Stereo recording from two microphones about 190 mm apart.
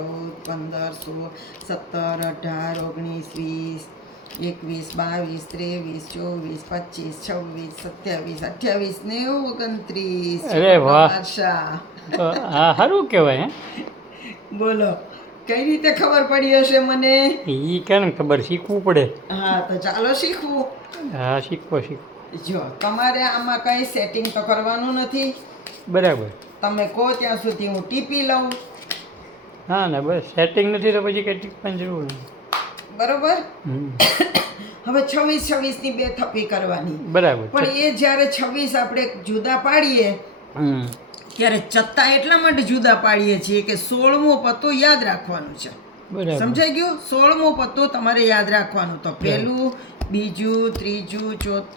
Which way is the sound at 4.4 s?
55° left (ahead or behind).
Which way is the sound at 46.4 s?
65° left (ahead or behind).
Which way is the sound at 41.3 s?
65° left (ahead or behind).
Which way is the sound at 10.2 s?
Centre (ahead or behind).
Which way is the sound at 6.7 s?
55° left (ahead or behind).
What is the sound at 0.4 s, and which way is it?
Speech, 55° left (ahead or behind).